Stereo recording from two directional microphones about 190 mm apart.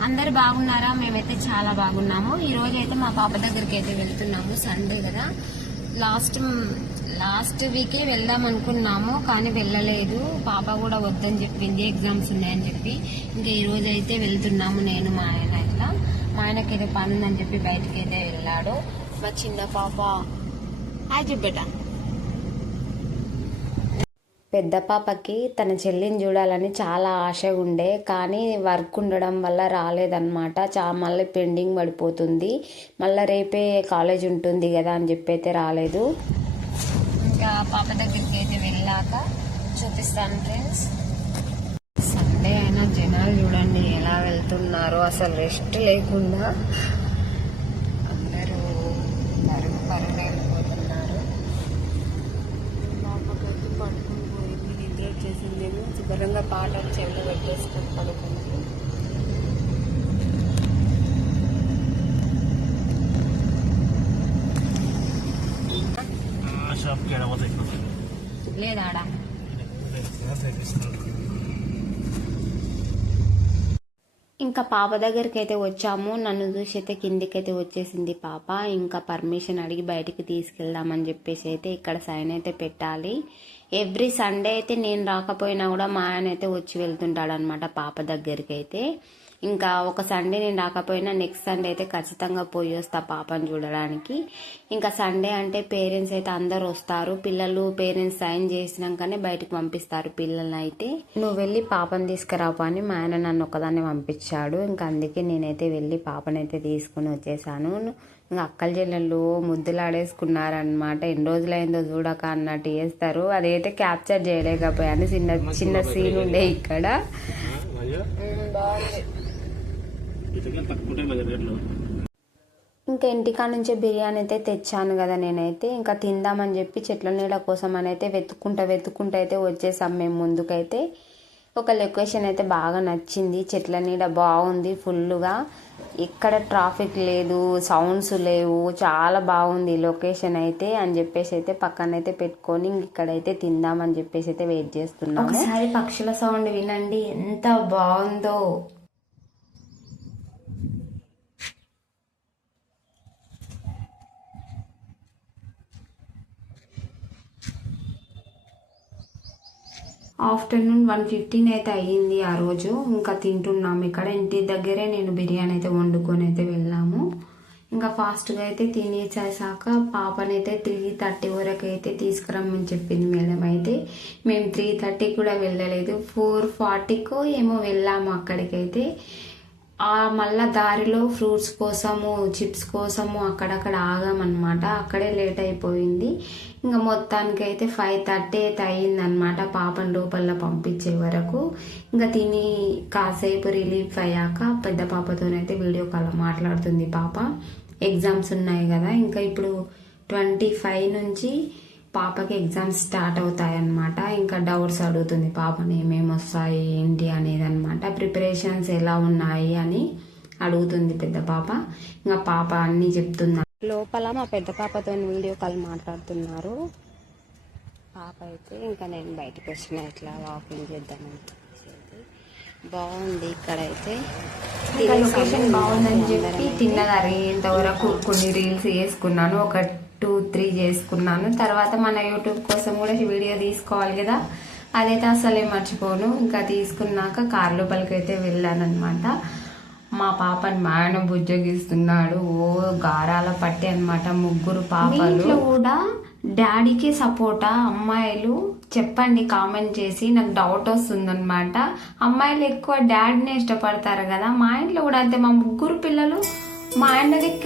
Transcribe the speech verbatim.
అందరు బాగున్నారా? మేమైతే చాలా బాగున్నాము. ఈ రోజు అయితే మా పాప దగ్గరికి అయితే వెళ్తున్నాము. సండే కదా, లాస్ట్ లాస్ట్ వీకే వెళ్దాం అనుకున్నాము కానీ వెళ్ళలేదు. పాప కూడా వద్దని చెప్పింది, ఎగ్జామ్స్ ఉన్నాయని చెప్పి. ఇంకా ఈ రోజు అయితే వెళ్తున్నాము, నేను మా ఆయన. ఇట్లా మా ఆయనకి అయితే పని ఉందని చెప్పి బయటకి అయితే వెళ్ళాడు. మా చిన్న పాప హాయ్ చెప్పేట. పెద్ద పాపకి తన చెల్లిని చూడాలని చాలా ఆశ ఉండే కానీ వర్క్ ఉండడం వల్ల రాలేదన్నమాట. చా మళ్ళీ పెండింగ్ పడిపోతుంది. మళ్ళీ రేపే కాలేజ్ ఉంటుంది కదా అని చెప్పి అయితే రాలేదు. ఇంకా పాప దగ్గరికి అయితే వెళ్ళాక చూపిస్తాను ఫ్రెండ్స్. సండే అయినా జనాలు చూడండి ఎలా వెళ్తున్నారో, అసలు రెస్ట్ లేకుండా అందరూ పరుగు పరుగు వెళ్ళిపోతున్నారు. పాపకైతే పడుకుని పోయింది, నిద్ర వచ్చేసిందేమో. శుభ్రంగా పాటలు చెవులు పెట్టేసుకొని పడుకుంది. లేదాడా ఇంకా పాప దగ్గరికి అయితే వచ్చాము. నన్ను చూసి అయితే కిందికి అయితే వచ్చేసింది పాప. ఇంకా పర్మిషన్ అడిగి బయటికి తీసుకెళ్దామని చెప్పేసి అయితే ఇక్కడ సైన్ అయితే పెట్టాలి. ఎవ్రీ సండే అయితే నేను రాకపోయినా కూడా మా ఆయన అయితే వచ్చి వెళ్తుంటాడు అనమాట పాప దగ్గరికి అయితే. ఇంకా ఒక సండే నేను రాకపోయినా నెక్స్ట్ సండే అయితే ఖచ్చితంగా పోయి వస్తా పాపని చూడడానికి. ఇంకా సండే అంటే పేరెంట్స్ అయితే అందరు వస్తారు. పిల్లలు పేరెంట్స్ సైన్ చేసినాకనే బయటకు పంపిస్తారు పిల్లల్ని. అయితే నువ్వు వెళ్ళి పాపని తీసుకురావు అని మా ఆయన నన్ను ఒకదాన్ని పంపించాడు. ఇంకా అందుకే నేనైతే వెళ్ళి పాపనైతే తీసుకుని వచ్చేసాను. ఇంకా అక్కల చెల్లెళ్ళు ముద్దులాడేసుకున్నారనమాట. ఎన్ని రోజులైందో చూడక అన్నట్టు చేస్తారు. అదైతే క్యాప్చర్ చేయలేకపోయాను, చిన్న చిన్న సీన్ ఉండే ఇక్కడ. ఇంకా ఇంటికా నుంచే బిర్యానీ అయితే తెచ్చాను కదా నేనైతే. ఇంకా తిందామని చెప్పి చెట్ల నీడ కోసం అని అయితే వెతుక్కుంటా వెతుక్కుంటా అయితే వచ్చేసాం మేము ముందుకైతే. ఒక లొకేషన్ అయితే బాగా నచ్చింది, చెట్ల నీడ బాగుంది ఫుల్గా. ఇక్కడ ట్రాఫిక్ లేదు, సౌండ్స్ లేవు, చాలా బాగుంది లొకేషన్ అయితే అని చెప్పేసి అయితే పక్కన అయితే పెట్టుకొని ఇక్కడైతే తిందామని చెప్పేసి అయితే వెయిట్ చేస్తున్నాం. ఒకసారి పక్షుల సౌండ్ వినండి, ఎంత బాగుందో. ఆఫ్టర్నూన్ వన్ ఫిఫ్టీన్ అయితే అయ్యింది ఆ రోజు. ఇంకా తింటున్నాము ఇక్కడ. ఇంటి దగ్గరే నేను బిర్యానీ అయితే వండుకొని అయితే వెళ్ళాము. ఇంకా ఫాస్ట్గా అయితే తినేసాక పాపనైతే త్రీ థర్టీ వరకు అయితే తీసుకురమ్మని చెప్పింది మేడం. అయితే మేము త్రీ థర్టీకి కూడా వెళ్ళలేదు, ఫోర్ ఫార్టీకో ఏమో వెళ్ళాము అక్కడికైతే. మళ్ళా దారిలో ఫ్రూట్స్ కోసము చిప్స్ కోసము అక్కడక్కడ ఆగామన్నమాట. అక్కడే లేట్ అయిపోయింది. ఇంకా మొత్తానికి అయితే ఫైవ్ థర్టీ అయితే అయ్యిందనమాట పాపను లోపల పంపించే వరకు. ఇంకా తిని కాసేపు రిలీఫ్ అయ్యాక పెద్ద పాపతోనైతే వీడియో కాల్ మాట్లాడుతుంది పాప. ఎగ్జామ్స్ ఉన్నాయి కదా, ఇంకా ఇప్పుడు ట్వంటీ ఫైవ్ నుంచి పాపకి ఎగ్జామ్స్ స్టార్ట్ అవుతాయి అన్నమాట. ఇంకా డౌట్స్ అడుగుతుంది పాపని, ఏమేమి వస్తాయి ఏంటి అనేది అనమాట. ప్రిపరేషన్స్ ఎలా ఉన్నాయి అని అడుగుతుంది పెద్ద పాప. ఇంకా పాప అన్ని చెప్తున్నా. లోపల మా పెద్ద పాపతో వీడియో కాల్ మాట్లాడుతున్నారు పాప అయితే. ఇంకా నేను బయటకు వచ్చిన ఇట్లా వాకింగ్ చేద్దామని. బాగుంది ఇక్కడైతే, లొకేషన్ బాగుందని చెప్పి తిన్నదారి ఇంతవరకు కొన్ని రీల్స్ చేసుకున్నాను, ఒక టూ త్రీ చేసుకున్నాను. తర్వాత మన యూట్యూబ్ కోసం కూడా వీడియో తీసుకోవాలి కదా, అదైతే అసలే మర్చిపోను. ఇంకా తీసుకున్నాక కార్ లోపలికి అయితే వెళ్ళాను అనమాట. మా పాపని మా ఆయన బుజ్జగిస్తున్నాడు, ఓ గారాల పట్టి అనమాట. ముగ్గురు పాపలు కూడా డాడీకి సపోర్టా అమ్మాయిలు చెప్పండి కామెంట్ చేసి, నాకు డౌట్ వస్తుందన్నమాట. అమ్మాయిలు ఎక్కువ డాడీనే ఇష్టపడతారు కదా, మా ఇంట్లో కూడా అంతే. మా ముగ్గురు పిల్లలు మా ఆయన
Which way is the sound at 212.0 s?
10° left (ahead or behind).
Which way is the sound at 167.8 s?
5° left (ahead or behind).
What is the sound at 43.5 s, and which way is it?
Vehicle, 35° right (ahead or behind).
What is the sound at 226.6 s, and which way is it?
Speech, 5° left (ahead or behind).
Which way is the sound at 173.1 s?
5° left (ahead or behind).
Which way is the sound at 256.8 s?
Centre (ahead or behind).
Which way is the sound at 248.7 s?
Centre (ahead or behind).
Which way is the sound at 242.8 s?
5° left (ahead or behind).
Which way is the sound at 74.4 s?
10° left (ahead or behind).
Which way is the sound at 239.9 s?
Centre (ahead or behind).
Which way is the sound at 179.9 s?
Centre (ahead or behind).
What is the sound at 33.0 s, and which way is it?
A woman's voice, centre (ahead or behind).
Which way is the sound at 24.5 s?
Centre (ahead or behind).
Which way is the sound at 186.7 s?
Centre (ahead or behind).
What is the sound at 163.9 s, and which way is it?
Speech, 5° left (ahead or behind).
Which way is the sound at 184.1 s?
5° left (ahead or behind).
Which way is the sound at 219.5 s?
Centre (ahead or behind).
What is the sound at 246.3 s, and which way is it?
A woman's voice, centre (ahead or behind).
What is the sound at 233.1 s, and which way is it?
Speech, 10° left (ahead or behind).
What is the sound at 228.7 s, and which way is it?
Speech, 10° left (ahead or behind).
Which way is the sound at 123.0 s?
5° left (ahead or behind).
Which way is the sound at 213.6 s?
5° right (ahead or behind).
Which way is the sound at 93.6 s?
10° left (ahead or behind).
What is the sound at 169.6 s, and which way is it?
Speech, centre (ahead or behind).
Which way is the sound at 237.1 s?
Centre (ahead or behind).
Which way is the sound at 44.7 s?
45° right (ahead or behind).